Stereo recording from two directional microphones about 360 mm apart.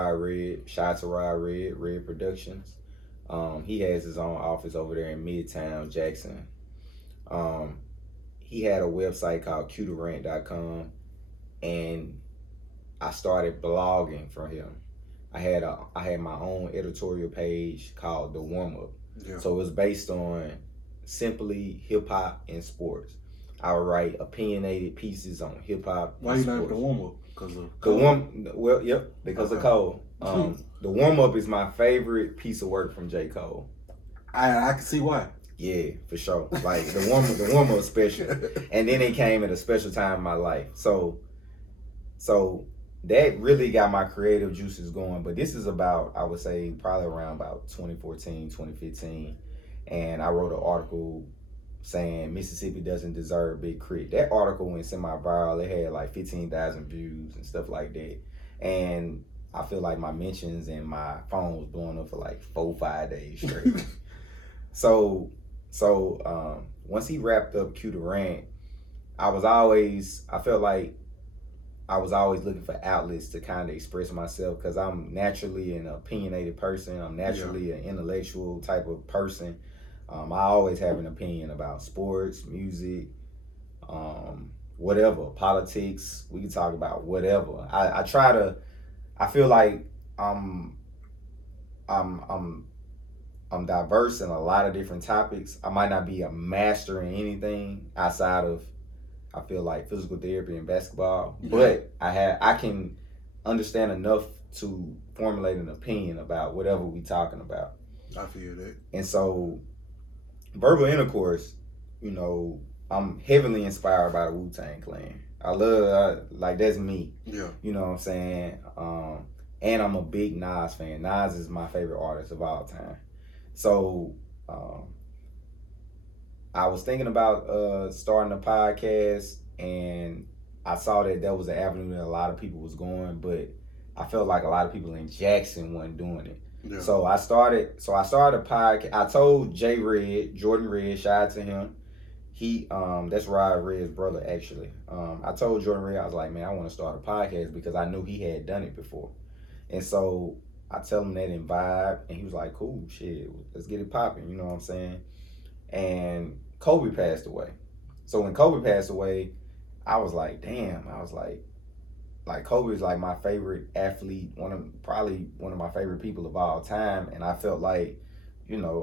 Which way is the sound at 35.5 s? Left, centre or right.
Centre.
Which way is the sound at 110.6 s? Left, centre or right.
Centre.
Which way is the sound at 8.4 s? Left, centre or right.
Centre.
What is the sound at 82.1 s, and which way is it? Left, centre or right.
Speech, centre.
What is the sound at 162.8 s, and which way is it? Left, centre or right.
Speech, centre.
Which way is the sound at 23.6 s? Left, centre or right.
Centre.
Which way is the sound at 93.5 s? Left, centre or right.
Centre.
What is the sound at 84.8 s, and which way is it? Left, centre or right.
Speech, centre.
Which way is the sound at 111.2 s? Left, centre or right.
Centre.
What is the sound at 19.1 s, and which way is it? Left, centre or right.
Speech, centre.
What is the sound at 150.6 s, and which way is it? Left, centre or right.
Speech, centre.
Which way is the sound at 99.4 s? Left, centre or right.
Centre.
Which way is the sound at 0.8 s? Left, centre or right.
Centre.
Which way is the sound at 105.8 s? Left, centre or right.
Centre.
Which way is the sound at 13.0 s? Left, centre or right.
Centre.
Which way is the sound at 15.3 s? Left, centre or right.
Centre.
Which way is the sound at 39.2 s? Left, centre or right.
Centre.